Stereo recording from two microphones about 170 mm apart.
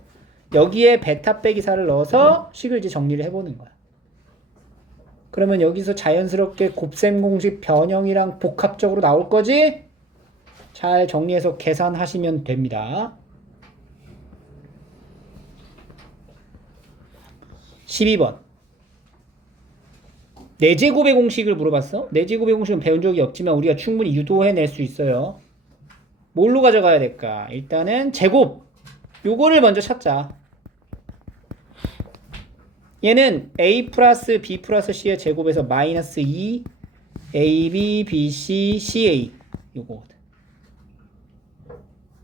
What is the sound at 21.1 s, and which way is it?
Speech, 40° right (ahead or behind).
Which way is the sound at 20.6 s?
40° right (ahead or behind).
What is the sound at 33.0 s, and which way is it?
Speech, 40° right (ahead or behind).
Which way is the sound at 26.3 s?
40° right (ahead or behind).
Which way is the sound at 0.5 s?
40° right (ahead or behind).